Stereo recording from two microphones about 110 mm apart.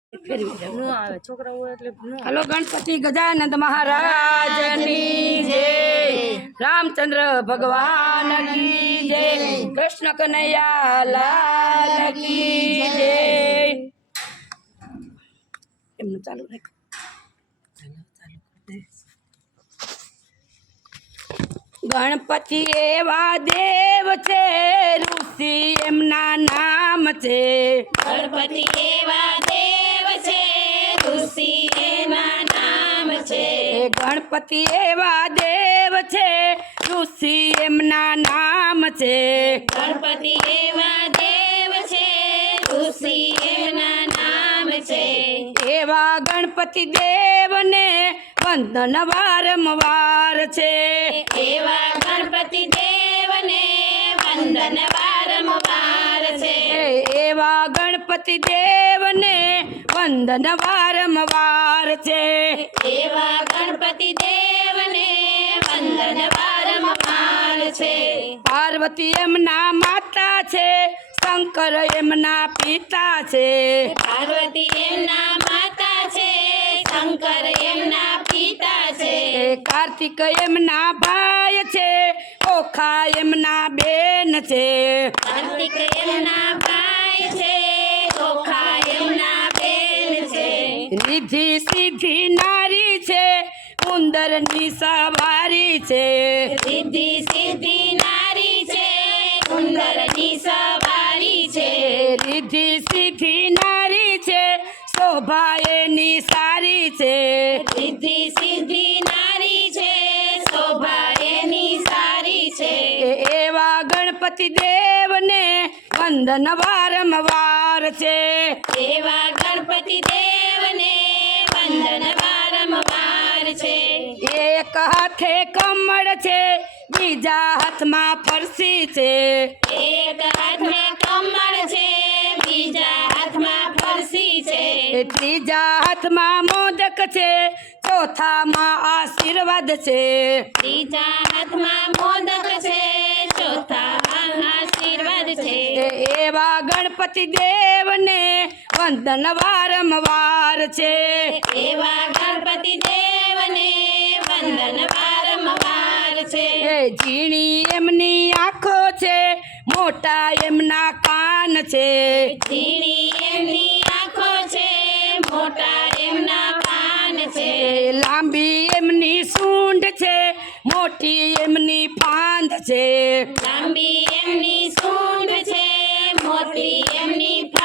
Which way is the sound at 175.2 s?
55° left (ahead or behind).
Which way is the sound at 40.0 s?
60° left (ahead or behind).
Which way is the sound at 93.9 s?
20° left (ahead or behind).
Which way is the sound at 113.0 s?
15° left (ahead or behind).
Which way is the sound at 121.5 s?
50° left (ahead or behind).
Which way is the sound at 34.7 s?
20° left (ahead or behind).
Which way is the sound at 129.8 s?
55° left (ahead or behind).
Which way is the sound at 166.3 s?
55° left (ahead or behind).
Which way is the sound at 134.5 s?
50° left (ahead or behind).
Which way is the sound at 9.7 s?
75° left (ahead or behind).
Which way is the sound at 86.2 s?
65° left (ahead or behind).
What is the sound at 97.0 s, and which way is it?
Hands, 55° left (ahead or behind).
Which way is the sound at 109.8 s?
60° left (ahead or behind).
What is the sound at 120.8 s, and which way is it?
Child singing, 55° left (ahead or behind).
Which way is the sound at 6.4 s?
40° left (ahead or behind).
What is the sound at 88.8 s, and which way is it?
Female singing, 60° left (ahead or behind).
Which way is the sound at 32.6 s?
65° left (ahead or behind).